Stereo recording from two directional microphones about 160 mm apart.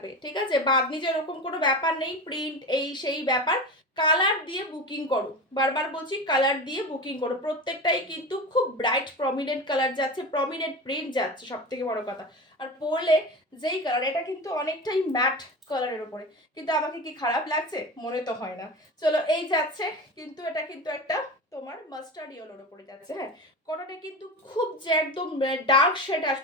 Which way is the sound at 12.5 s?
30° left (ahead or behind).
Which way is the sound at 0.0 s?
30° left (ahead or behind).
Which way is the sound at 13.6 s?
25° left (ahead or behind).